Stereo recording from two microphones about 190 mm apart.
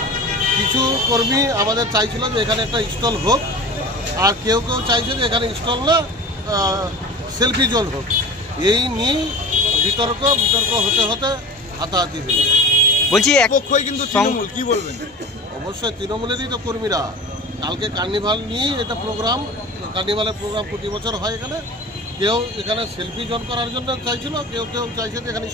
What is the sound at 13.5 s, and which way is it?
A man's voice, 40° left (ahead or behind).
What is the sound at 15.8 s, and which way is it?
Speech, 25° right (ahead or behind).